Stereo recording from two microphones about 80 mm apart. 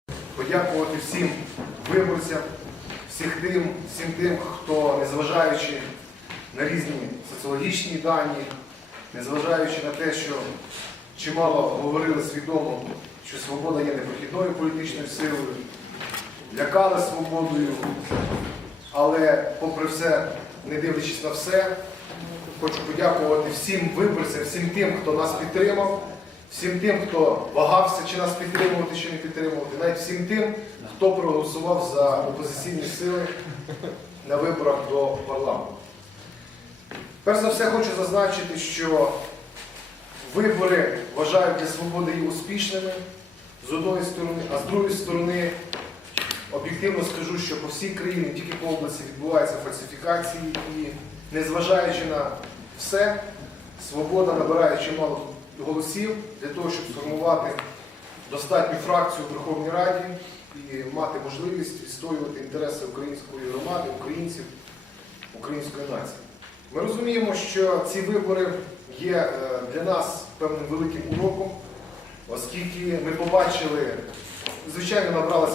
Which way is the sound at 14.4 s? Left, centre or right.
Centre.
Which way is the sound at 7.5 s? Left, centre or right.
Centre.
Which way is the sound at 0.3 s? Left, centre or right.
Centre.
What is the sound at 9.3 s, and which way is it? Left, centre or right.
Speech, centre.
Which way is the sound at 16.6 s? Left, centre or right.
Centre.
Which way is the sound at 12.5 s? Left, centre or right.
Centre.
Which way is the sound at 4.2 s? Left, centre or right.
Centre.